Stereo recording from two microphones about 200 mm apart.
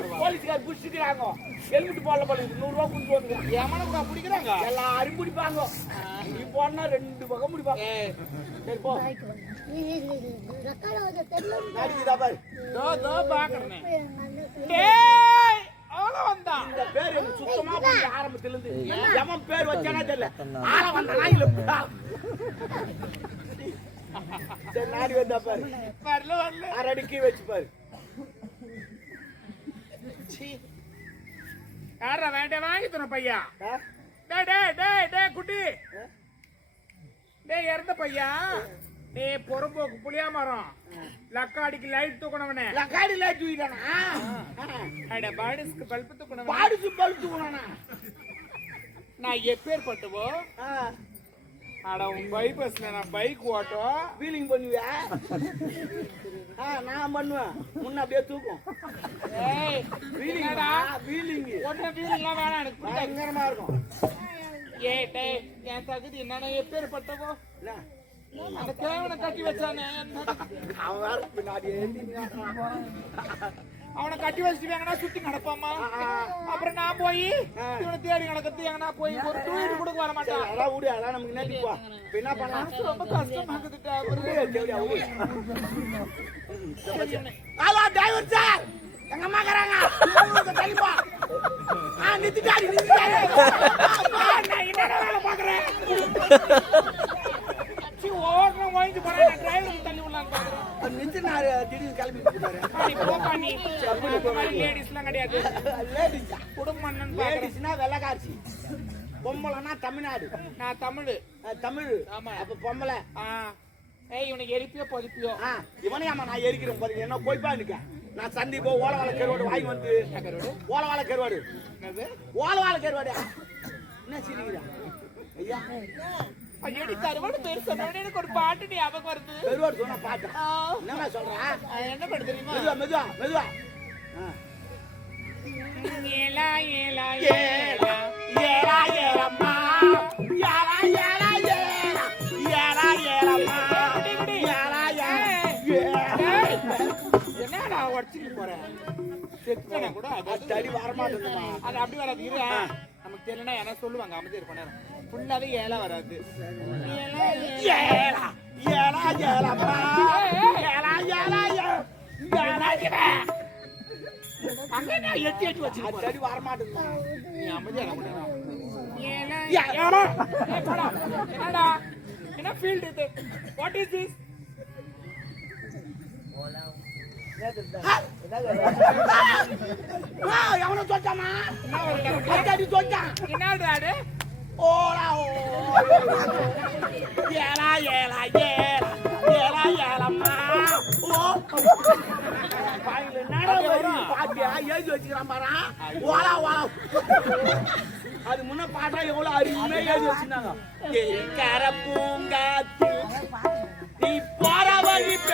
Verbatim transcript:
போலீஸ்கார் புடிச்சிக்கிறாங்க. ஹெல்மெட் போடல போல நூறு ரூபா குடுத்து வந்து எமனை கூட பிடிக்கிறாங்க. எல்லாரும் பிடிப்பாங்க. நீ போனா ரெண்டு பக்கம் பிடிப்பாங்க. சரி போ. நாடிக்குதா பாரு. தோ தோ பாக்குறேன். டேய் ஆள வந்தா. இந்த பேர் எனக்கு சுத்தமா புரிய ஆரம்பத்துல இருந்து. எமன் பேர் வச்சானே தெரியல. ஆள வந்தா நாயில. சரி நாடி வந்தா பாரு. வரல வரல. அரடிக்கு வெச்சு பாரு. சி யாரா வேண்டே வாங்கி தர பையா. டேய் டேய் டேய் டேய் குட்டி. டேய் இறந்த பையா. நீ பொறம்போக்கு புளியா மரம். லக்காடிக்கு லைட் தூக்கணும்னே. லக்காடி லைட் தூக்கிட்டானா? அட பாடிஸ்க்கு பல்ப் தூக்கணும். Bodies bulb தூக்கணும்னா. நான் எப்பேர் பட்டுவோ? அட உன் பைபஸ்ல நான் பைக் ஓட்டோ ஃபீலிங் பண்ணுவியா? ஆ நான் பண்ணுவேன். முன்ன அப்படியே தூக்கும். ஏய் ஃபீலிங்டா ஃபீலிங். ஒண்ணு ஃபீலிங்லாம் வேணாம் எனக்கு. பயங்கரமா இருக்கும். ஏய் டேய் என் தகுதி என்னன்னா எப்பேர் பட்டவோ? இல்ல அந்த கேவனை கட்டி வச்சானே அவன் வேற பின்னாடி அவனை கட்டி வச்சுட்டு எங்கன்னா சுத்தி நடப்பாமா. அப்புறம் நான் போய் இவனை தேடி நடக்கிறது எங்கன்னா போய் ஒரு டூர் கூட வர மாட்டான். அதான் ஊடி அதான் நமக்கு நேட்டிப்பா. என்ன பண்ணலாம்? ரொம்ப கஷ்டமாக்குதுட்டா. ஹலோ டிரைவர் சார் எங்க அம்மா கறாங்க. தள்ளிப்பா. ஆ நித்திட்டாடி நித்திட்டாடி. நான் என்னடா வேலை பாக்குறேன். ஓடுற வாங்கி போறேன். டிரைவர் தள்ளி விடலான்னு பாக்குறேன். நித்தினாரு திடீர்னு கிளம்பி போறாரு. நீ போப்பா நீ. லேடிஸ்லாம் கிடையாது. லேடிஸ் குடும்பம் லேடிஸ்னா வெள்ளக்காரச்சி. பொம்பளைனா தமிழ்நாடு. நான் தமிழ். தமிழ். ஆமா. அப்ப பொம்பளை. ஆ ஏய் இவனுக்கு எரிப்பியோ பொதிப்பியோ? ஆ இவனையாமா நான் எரிக்கிறேன் பாருங்க. என்ன போய்ப்பா இருக்கேன். நான் சந்தி போ ஓலவாள கருவாடு வாங்கி வந்து கருவாடு ஓலவாள கருவாடு. என்னது ஓலவாள கருவாடு? என்ன சிரிக்கிறா ஐயா? ஐயடி கருவாடு பேர் சொன்னோட எனக்கு ஒரு பாட்டு ஞாபகம் வருது. கருவாடு சொன்ன பாட்டு என்னமா சொல்றா? என்ன பாட்டு தெரியுமா? மெதுவா மெதுவா மெதுவா. ஏலா ஏலா ஏலா ஏலா ஏலம்மா ஏலா ஏலா ஏலா ஏலா ஏலம்மா ஏலா ஏலா. என்னடா வச்சிட்டு போற? செத்தன கூட அது அடி வர மாட்டேங்குமா? அது அப்படி வராது. இரு நமக்கு தெரியலனா என்ன சொல்லுவாங்க. அமைதி இருக்க நேரம் ஃபுல்லாவே ஏலா வராது. ஏலா ஏலா ஏலா ஏலம்மா ஏலா ஏலா ஏலா. அங்க நான் எட்டி எட்டி வச்சு அது அடி வர மாட்டேங்குமா? நீ அமைதியா இருக்க. ஏலா ஏலா. ஏய் போடா. என்னடா என்ன ஃபீல்ட் இது? What is this? எவனோ தோச்சாமா? அடி தோச்சான். என்னடா அது? ஓலா ஓ ஏலா ஏலா ஏலா ஏலா ஏலம்மா ஓ பாயில நட வரும். பாட்டியா ஏஜ் வச்சிரான் பாறா. ஓலா ஓலா அது முன்ன பாட்டா எவ்வளவு அருமையா ஏஜ் வச்சிருந்தாங்க. ஏ கரப்பூங்காத்து நீ போற வழி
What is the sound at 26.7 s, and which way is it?
Speech, 10° right (ahead or behind).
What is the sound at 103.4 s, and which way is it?
Speech, 25° right (ahead or behind).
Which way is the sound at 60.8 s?
5° right (ahead or behind).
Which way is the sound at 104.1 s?
5° left (ahead or behind).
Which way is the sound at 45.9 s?
10° left (ahead or behind).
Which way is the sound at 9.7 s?
45° right (ahead or behind).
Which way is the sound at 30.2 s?
5° left (ahead or behind).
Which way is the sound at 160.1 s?
10° left (ahead or behind).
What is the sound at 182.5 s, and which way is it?
Speech, centre (ahead or behind).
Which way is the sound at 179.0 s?
Centre (ahead or behind).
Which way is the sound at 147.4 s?
5° left (ahead or behind).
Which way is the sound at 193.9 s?
10° left (ahead or behind).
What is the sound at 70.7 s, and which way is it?
Speech, 10° right (ahead or behind).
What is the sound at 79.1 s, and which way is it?
Speech, 15° right (ahead or behind).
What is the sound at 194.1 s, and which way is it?
Speech, 10° right (ahead or behind).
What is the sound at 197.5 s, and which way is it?
Speech, 35° right (ahead or behind).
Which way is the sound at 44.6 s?
5° right (ahead or behind).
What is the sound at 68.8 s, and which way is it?
Speech, 5° left (ahead or behind).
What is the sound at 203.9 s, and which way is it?
Speech, 5° right (ahead or behind).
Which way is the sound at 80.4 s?
5° right (ahead or behind).